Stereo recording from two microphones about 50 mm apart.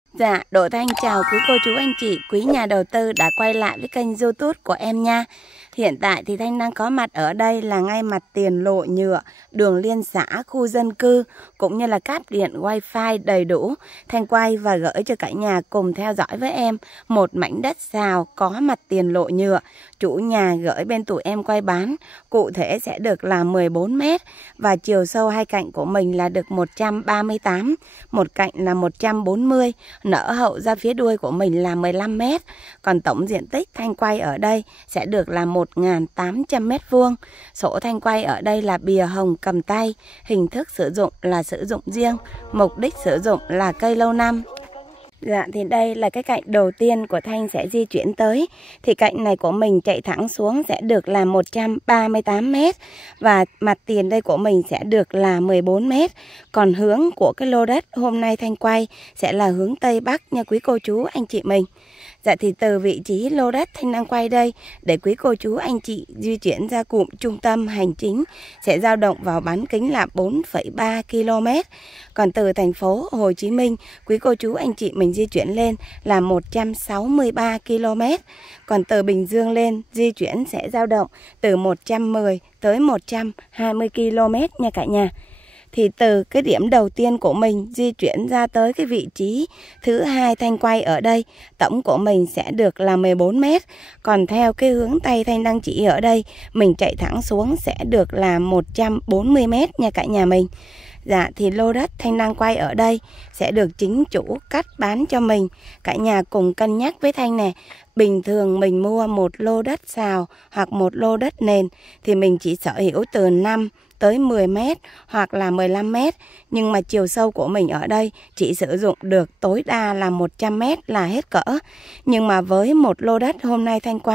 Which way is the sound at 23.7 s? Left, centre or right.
Right.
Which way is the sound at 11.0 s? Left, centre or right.
Right.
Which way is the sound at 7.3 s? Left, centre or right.
Right.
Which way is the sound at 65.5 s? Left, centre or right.
Centre.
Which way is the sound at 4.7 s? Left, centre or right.
Centre.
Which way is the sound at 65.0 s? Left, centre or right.
Right.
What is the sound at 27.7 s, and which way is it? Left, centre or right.
Speech, right.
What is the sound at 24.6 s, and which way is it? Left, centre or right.
A woman's voice, right.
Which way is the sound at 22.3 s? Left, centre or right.
Right.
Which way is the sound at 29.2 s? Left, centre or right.
Centre.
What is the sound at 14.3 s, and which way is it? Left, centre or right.
A woman's voice, right.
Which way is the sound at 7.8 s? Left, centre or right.
Right.